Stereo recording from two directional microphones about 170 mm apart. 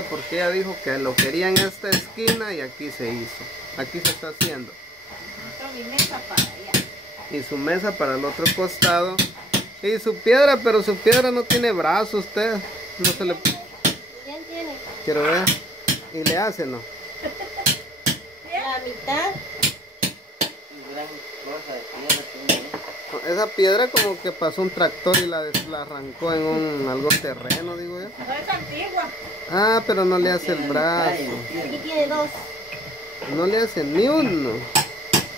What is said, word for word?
porque ella dijo que lo quería en esta esquina y aquí se hizo. Aquí se está haciendo. Mi mesa para allá. Y su mesa para el otro costado. Y su piedra, pero su piedra no tiene brazo usted. No se le... Ya tiene. Quiero ver. Y le hace, ¿no? La mitad. Y gran cosa de piedra tiene. Esa piedra como que pasó un tractor y la, la arrancó en un algún terreno, digo yo. No, es antigua. Ah, pero no le hace el brazo. Aquí tiene dos. No le hace ni uno.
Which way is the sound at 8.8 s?
5° right (ahead or behind).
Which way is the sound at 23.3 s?
25° left (ahead or behind).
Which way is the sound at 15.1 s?
20° left (ahead or behind).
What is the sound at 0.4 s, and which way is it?
Speech, centre (ahead or behind).